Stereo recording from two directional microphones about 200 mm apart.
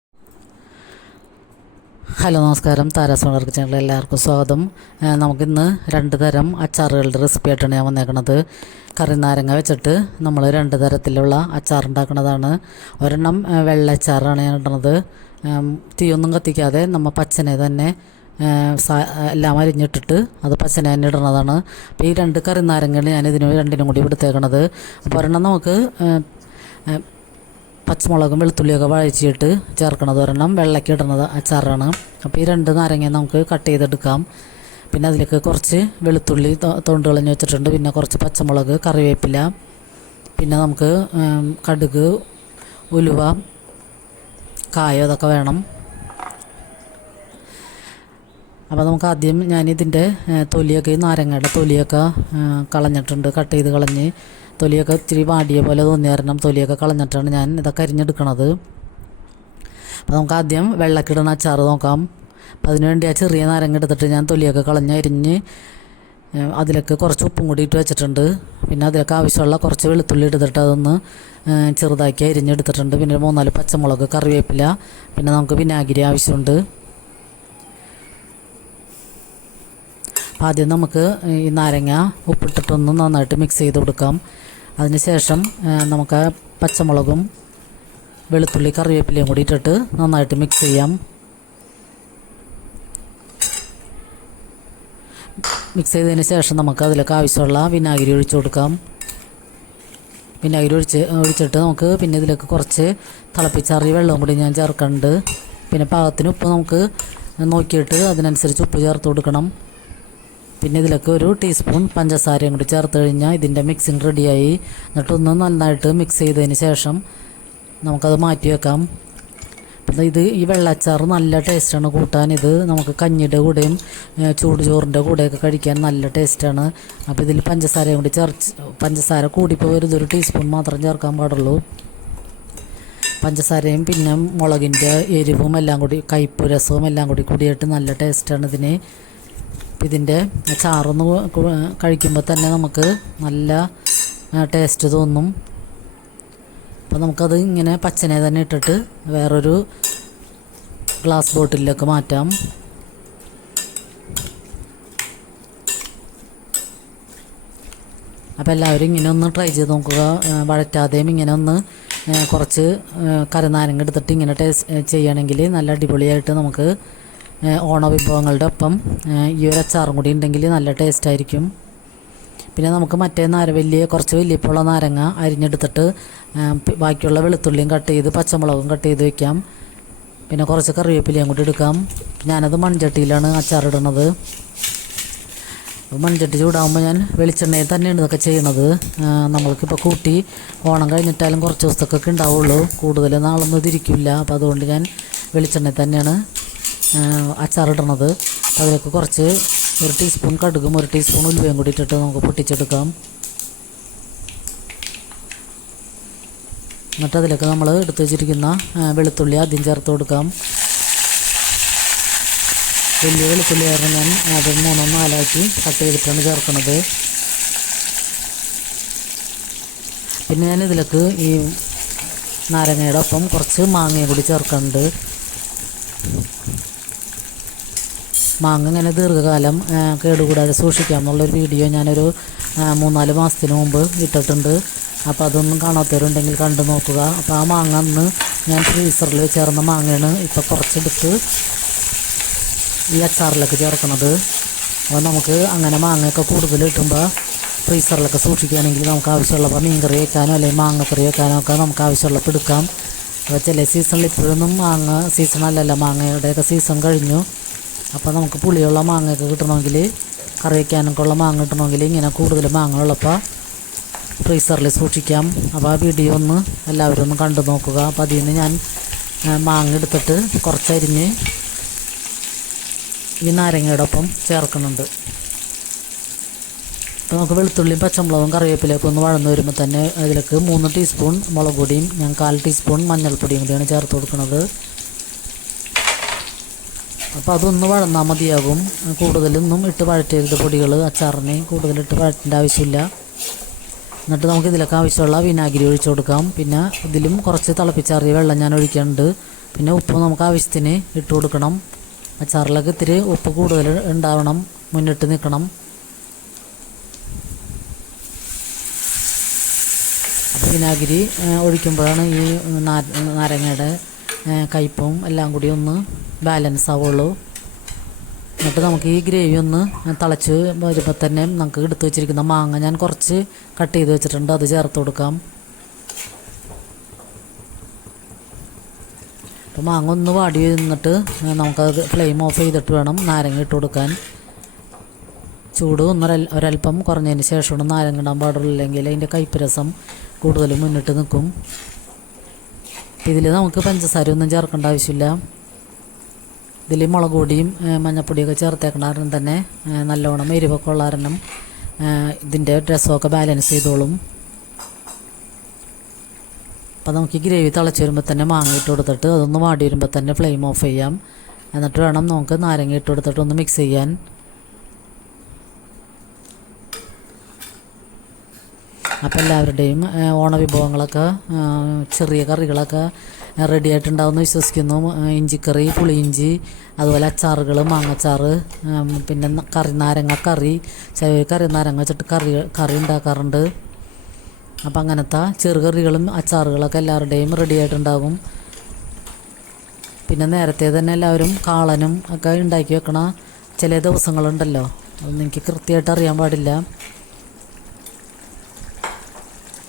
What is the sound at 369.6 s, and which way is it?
Speech, 55° left (ahead or behind).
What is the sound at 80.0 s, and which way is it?
Speech, 55° left (ahead or behind).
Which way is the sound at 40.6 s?
55° left (ahead or behind).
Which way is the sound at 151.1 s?
55° left (ahead or behind).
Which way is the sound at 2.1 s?
55° left (ahead or behind).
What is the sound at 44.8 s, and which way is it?
Speech, 55° left (ahead or behind).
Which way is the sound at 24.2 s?
55° left (ahead or behind).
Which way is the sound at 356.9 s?
55° left (ahead or behind).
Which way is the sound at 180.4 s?
55° left (ahead or behind).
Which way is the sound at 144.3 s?
55° left (ahead or behind).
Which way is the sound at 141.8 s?
55° left (ahead or behind).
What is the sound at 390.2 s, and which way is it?
Speech, 55° left (ahead or behind).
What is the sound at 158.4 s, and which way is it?
Speech, 55° left (ahead or behind).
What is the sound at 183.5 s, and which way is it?
Speech, 55° left (ahead or behind).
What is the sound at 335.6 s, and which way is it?
Speech, 55° left (ahead or behind).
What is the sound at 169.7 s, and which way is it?
Speech, 55° left (ahead or behind).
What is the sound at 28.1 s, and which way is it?
Speech, 55° left (ahead or behind).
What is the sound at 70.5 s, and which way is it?
Speech, 55° left (ahead or behind).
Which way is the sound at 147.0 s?
55° left (ahead or behind).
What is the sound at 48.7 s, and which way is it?
Speech, 55° left (ahead or behind).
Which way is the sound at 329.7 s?
55° left (ahead or behind).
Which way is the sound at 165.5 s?
55° left (ahead or behind).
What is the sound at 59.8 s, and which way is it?
Speech, 55° left (ahead or behind).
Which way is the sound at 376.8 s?
55° left (ahead or behind).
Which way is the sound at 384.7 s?
55° left (ahead or behind).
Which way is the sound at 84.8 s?
55° left (ahead or behind).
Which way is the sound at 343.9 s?
55° left (ahead or behind).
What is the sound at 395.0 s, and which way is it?
Speech, 40° left (ahead or behind).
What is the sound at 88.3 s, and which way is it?
Speech, 55° left (ahead or behind).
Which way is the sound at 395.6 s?
55° left (ahead or behind).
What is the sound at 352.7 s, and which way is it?
Speech, 55° left (ahead or behind).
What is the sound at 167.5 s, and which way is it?
Speech, 55° left (ahead or behind).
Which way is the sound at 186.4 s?
55° left (ahead or behind).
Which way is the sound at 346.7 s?
55° left (ahead or behind).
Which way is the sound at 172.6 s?
55° left (ahead or behind).